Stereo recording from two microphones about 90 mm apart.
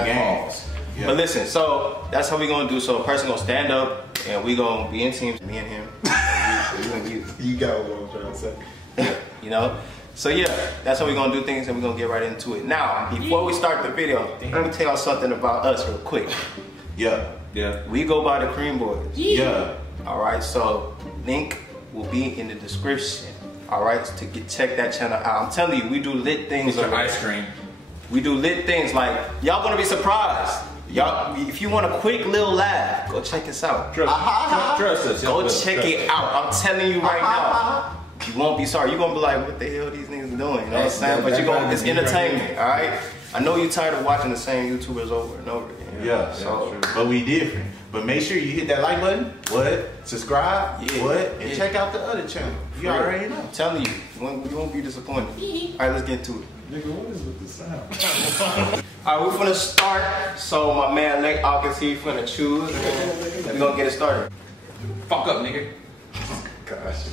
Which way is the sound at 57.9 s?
15° right (ahead or behind).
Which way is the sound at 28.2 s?
Centre (ahead or behind).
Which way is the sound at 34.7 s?
15° left (ahead or behind).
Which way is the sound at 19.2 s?
10° left (ahead or behind).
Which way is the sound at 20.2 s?
Centre (ahead or behind).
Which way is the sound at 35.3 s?
Centre (ahead or behind).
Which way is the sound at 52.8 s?
5° left (ahead or behind).